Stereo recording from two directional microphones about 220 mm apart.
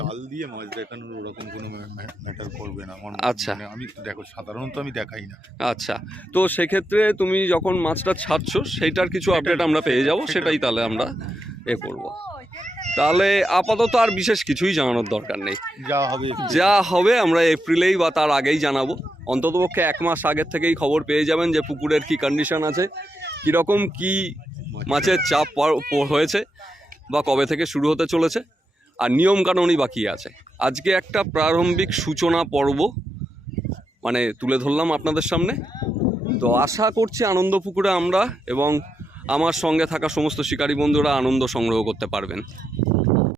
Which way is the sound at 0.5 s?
50° right (ahead or behind).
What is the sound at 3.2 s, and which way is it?
Speech, centre (ahead or behind).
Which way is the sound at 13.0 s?
Centre (ahead or behind).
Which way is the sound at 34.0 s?
5° right (ahead or behind).